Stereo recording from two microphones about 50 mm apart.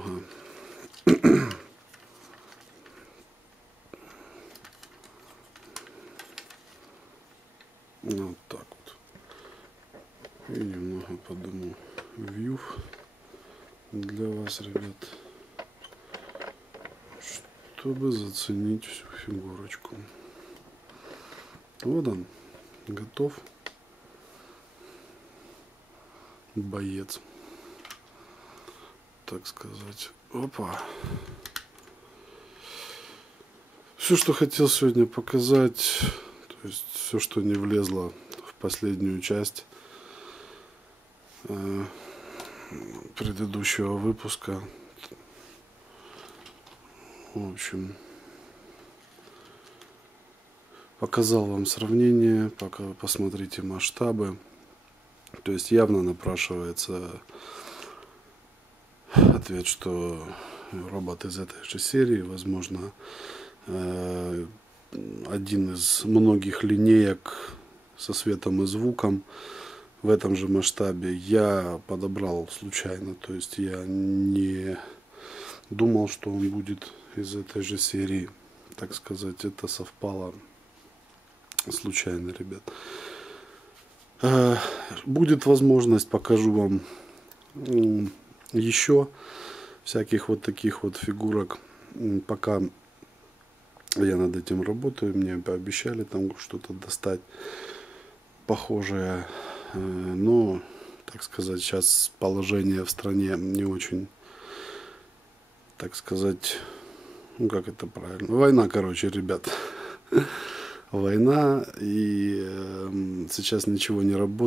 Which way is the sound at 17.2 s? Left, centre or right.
Centre.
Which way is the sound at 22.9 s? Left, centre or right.
Centre.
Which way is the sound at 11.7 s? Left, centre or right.
Right.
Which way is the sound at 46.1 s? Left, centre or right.
Centre.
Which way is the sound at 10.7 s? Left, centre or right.
Centre.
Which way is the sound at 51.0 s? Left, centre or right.
Centre.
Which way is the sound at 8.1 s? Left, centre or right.
Centre.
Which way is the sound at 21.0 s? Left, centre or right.
Centre.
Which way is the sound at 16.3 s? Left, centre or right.
Right.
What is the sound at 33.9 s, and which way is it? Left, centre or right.
Speech, centre.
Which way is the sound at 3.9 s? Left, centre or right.
Centre.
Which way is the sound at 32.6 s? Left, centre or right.
Centre.